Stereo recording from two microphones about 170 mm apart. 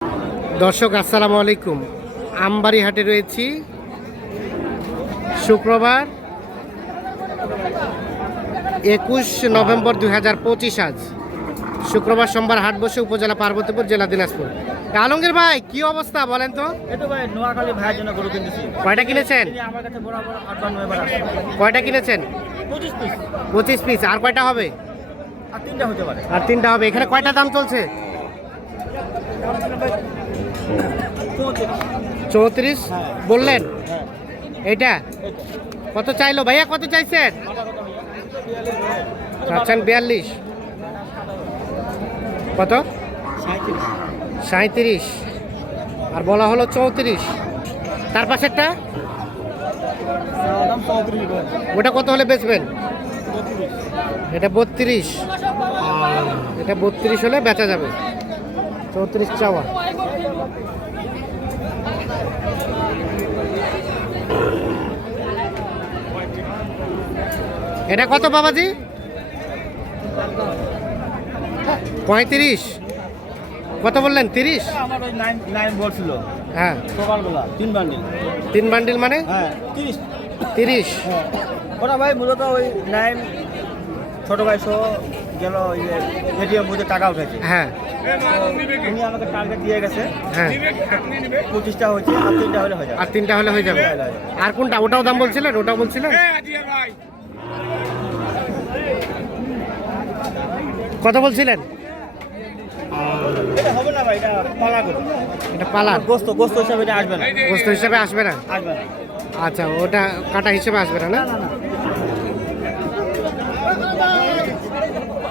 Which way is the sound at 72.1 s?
Centre (ahead or behind).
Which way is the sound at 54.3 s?
Centre (ahead or behind).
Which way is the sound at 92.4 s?
5° right (ahead or behind).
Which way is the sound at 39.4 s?
5° right (ahead or behind).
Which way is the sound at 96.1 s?
90° right.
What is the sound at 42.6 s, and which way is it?
Speech, 10° right (ahead or behind).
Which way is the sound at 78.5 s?
Centre (ahead or behind).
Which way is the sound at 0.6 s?
10° left (ahead or behind).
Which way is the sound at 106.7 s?
5° right (ahead or behind).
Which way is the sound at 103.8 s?
50° right (ahead or behind).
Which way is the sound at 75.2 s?
15° left (ahead or behind).